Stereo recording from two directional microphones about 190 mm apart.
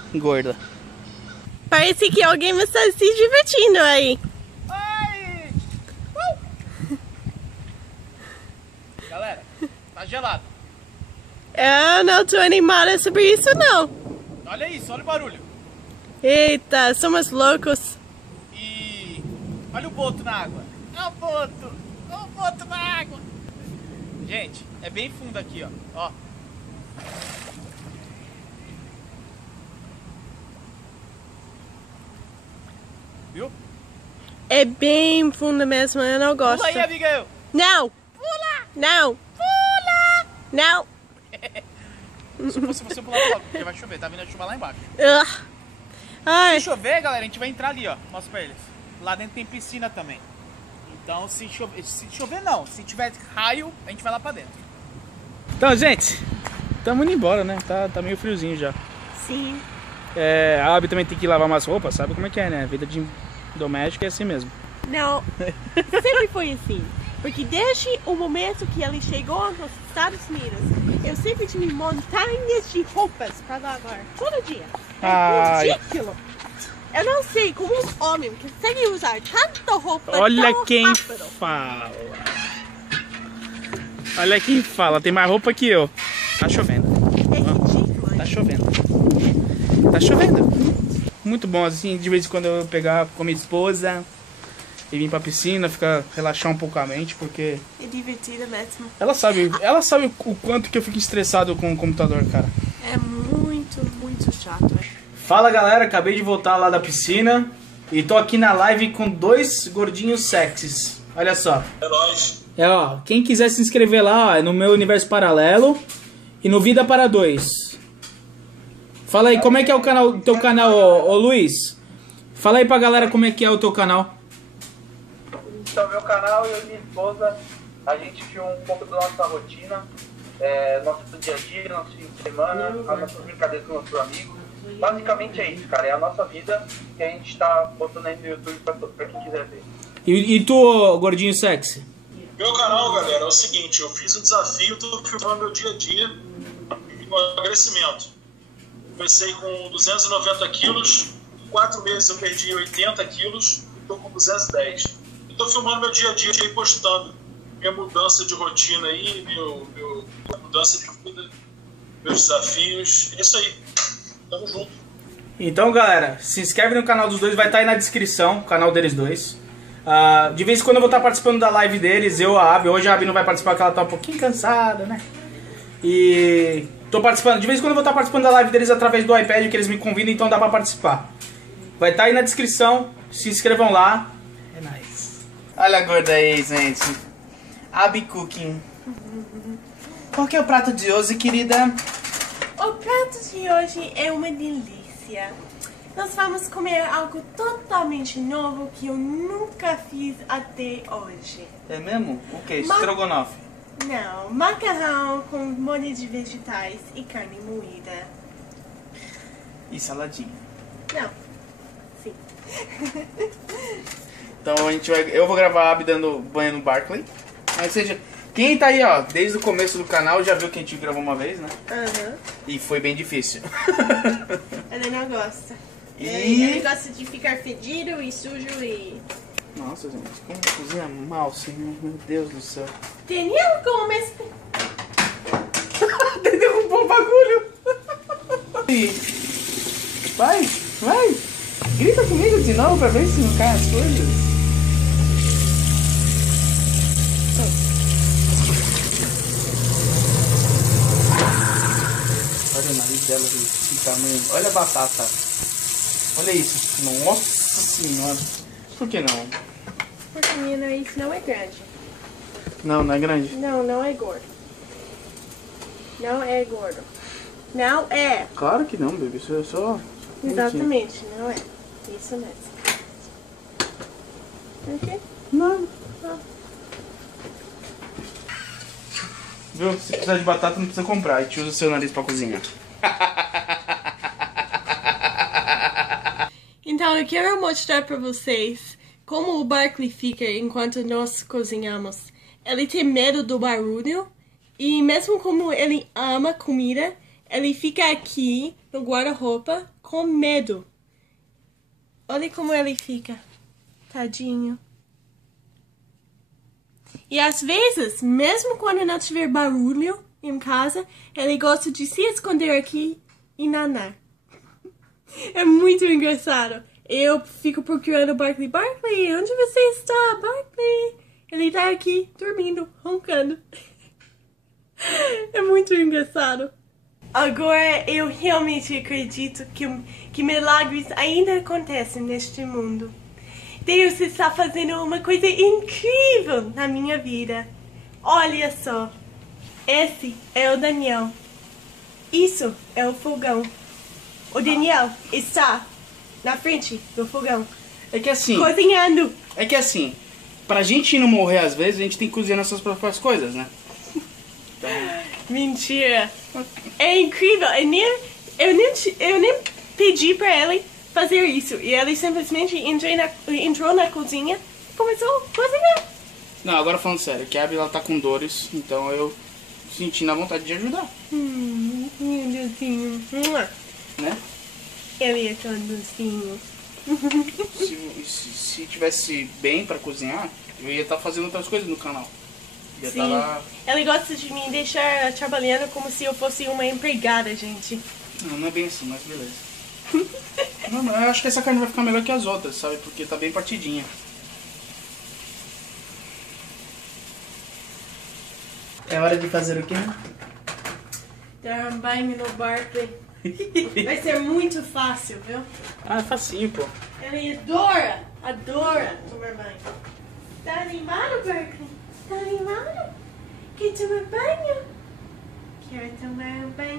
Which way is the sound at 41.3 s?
Centre (ahead or behind).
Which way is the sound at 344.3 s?
10° left (ahead or behind).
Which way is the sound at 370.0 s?
25° right (ahead or behind).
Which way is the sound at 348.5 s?
10° left (ahead or behind).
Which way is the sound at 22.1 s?
Centre (ahead or behind).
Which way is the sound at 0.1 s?
5° right (ahead or behind).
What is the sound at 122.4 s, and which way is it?
Speech, 25° right (ahead or behind).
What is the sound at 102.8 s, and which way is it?
Insect, 20° left (ahead or behind).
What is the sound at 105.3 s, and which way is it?
Speech, 5° left (ahead or behind).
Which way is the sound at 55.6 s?
5° right (ahead or behind).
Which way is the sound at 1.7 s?
Centre (ahead or behind).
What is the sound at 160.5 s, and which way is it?
Speech, 5° right (ahead or behind).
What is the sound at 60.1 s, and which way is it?
Speech, 5° right (ahead or behind).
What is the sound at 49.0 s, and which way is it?
Speech, 25° left (ahead or behind).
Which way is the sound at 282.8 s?
5° right (ahead or behind).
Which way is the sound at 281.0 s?
Centre (ahead or behind).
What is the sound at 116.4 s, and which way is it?
Speech, 25° right (ahead or behind).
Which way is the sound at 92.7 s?
5° right (ahead or behind).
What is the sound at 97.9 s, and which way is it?
Speech, 15° left (ahead or behind).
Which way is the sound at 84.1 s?
5° left (ahead or behind).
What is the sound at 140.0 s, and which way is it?
Speech, 35° right (ahead or behind).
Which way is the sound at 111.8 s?
15° right (ahead or behind).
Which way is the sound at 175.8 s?
5° left (ahead or behind).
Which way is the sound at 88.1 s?
Centre (ahead or behind).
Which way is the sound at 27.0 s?
5° right (ahead or behind).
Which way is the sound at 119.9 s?
25° right (ahead or behind).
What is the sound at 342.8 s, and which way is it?
Speech, 25° left (ahead or behind).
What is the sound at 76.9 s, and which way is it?
Speech, 10° left (ahead or behind).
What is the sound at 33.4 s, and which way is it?
Speech, centre (ahead or behind).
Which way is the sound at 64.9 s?
15° left (ahead or behind).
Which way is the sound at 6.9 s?
5° left (ahead or behind).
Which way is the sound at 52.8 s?
10° left (ahead or behind).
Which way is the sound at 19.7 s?
5° left (ahead or behind).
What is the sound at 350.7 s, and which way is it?
Speech, 10° right (ahead or behind).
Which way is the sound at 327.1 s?
10° right (ahead or behind).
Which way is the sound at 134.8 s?
Centre (ahead or behind).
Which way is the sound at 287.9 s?
5° left (ahead or behind).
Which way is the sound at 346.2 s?
25° left (ahead or behind).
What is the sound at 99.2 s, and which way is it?
Speech, 10° right (ahead or behind).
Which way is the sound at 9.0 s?
Centre (ahead or behind).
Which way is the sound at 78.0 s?
20° left (ahead or behind).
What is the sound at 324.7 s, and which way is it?
Gasp, 15° left (ahead or behind).